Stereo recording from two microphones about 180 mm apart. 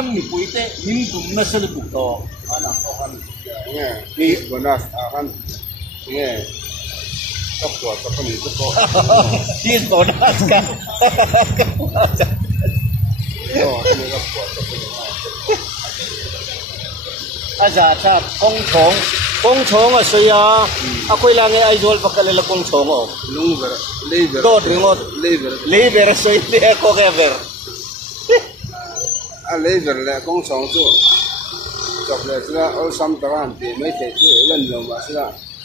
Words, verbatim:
Puite minum nasa luto. Anak akan. Iya, ni bonus akan. Iya. Kapuat apa ni itu? Ni bonus kan. Kapuat. Oh, ni kapuat apa ni? อาจารย์ครับกงชงกงชงอ่ะสวยอ่ะอ่ะคุยลางไอ้โจลปักเลยละกงชงอ๋อลุงเบอร์เลเบอร์โดดงอเลเบอร์เลเบอร์สวยเลยก็แค่เบอร์อ่ะเลเบอร์เลยกงชงจู่จบเลยสิละเอาซ้ำตะวันตีไม่เสร็จจู่เล่นลงมาสิละ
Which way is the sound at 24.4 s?
40° right (ahead or behind).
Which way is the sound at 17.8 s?
55° right (ahead or behind).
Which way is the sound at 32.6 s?
25° right (ahead or behind).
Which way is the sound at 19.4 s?
30° right (ahead or behind).